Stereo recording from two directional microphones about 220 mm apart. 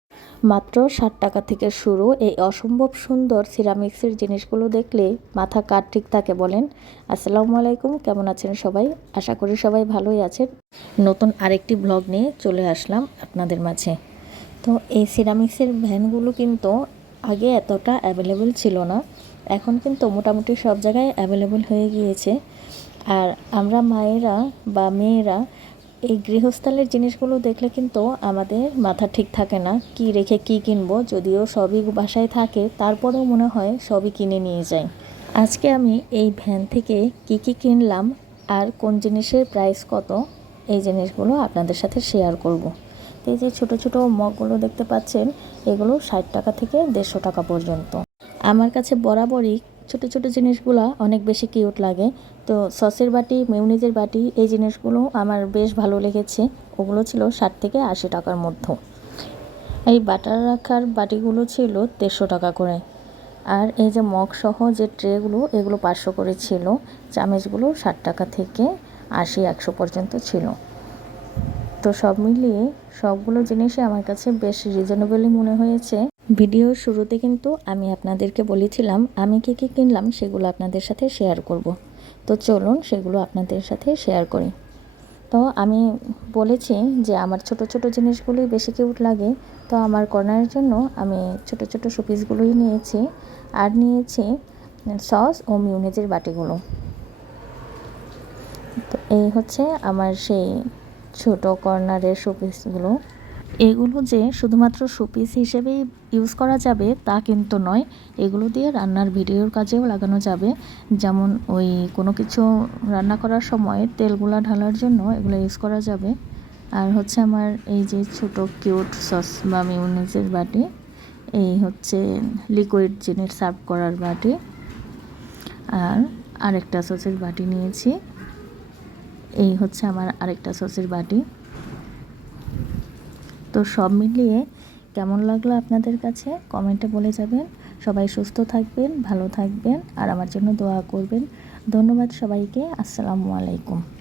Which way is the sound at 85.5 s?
20° right (ahead or behind).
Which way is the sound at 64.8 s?
15° right (ahead or behind).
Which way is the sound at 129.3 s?
15° right (ahead or behind).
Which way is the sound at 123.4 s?
15° right (ahead or behind).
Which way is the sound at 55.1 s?
15° right (ahead or behind).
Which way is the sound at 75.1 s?
15° right (ahead or behind).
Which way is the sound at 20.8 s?
25° right (ahead or behind).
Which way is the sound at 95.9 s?
15° right (ahead or behind).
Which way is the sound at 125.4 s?
15° right (ahead or behind).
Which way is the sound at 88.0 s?
15° right (ahead or behind).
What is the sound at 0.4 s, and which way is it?
A woman's voice, 25° right (ahead or behind).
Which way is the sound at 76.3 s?
30° right (ahead or behind).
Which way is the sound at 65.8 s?
5° left (ahead or behind).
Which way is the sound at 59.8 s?
15° right (ahead or behind).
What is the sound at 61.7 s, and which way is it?
A woman's voice, 15° right (ahead or behind).